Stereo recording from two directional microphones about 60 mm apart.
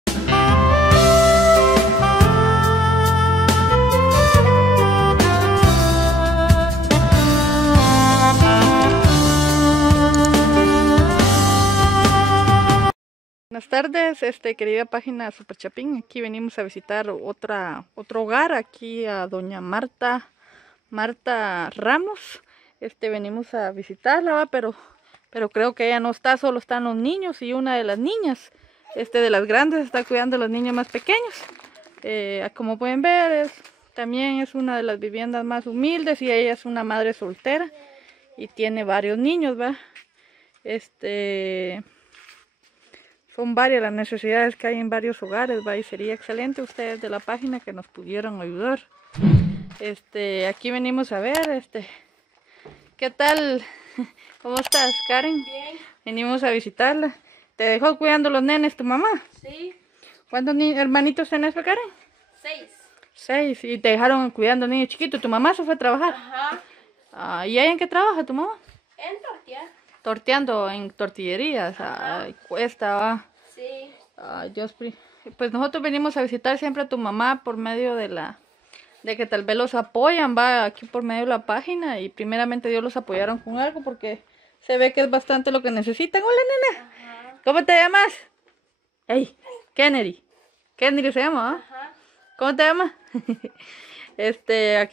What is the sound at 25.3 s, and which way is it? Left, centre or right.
Speech, centre.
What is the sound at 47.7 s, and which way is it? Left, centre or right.
Speech, left.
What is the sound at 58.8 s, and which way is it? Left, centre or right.
Speech, left.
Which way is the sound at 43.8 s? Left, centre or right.
Left.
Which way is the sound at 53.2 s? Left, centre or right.
Centre.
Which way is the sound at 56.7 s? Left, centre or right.
Left.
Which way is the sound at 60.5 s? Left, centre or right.
Left.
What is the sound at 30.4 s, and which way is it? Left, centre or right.
Speech, left.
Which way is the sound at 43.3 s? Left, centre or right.
Left.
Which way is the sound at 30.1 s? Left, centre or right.
Left.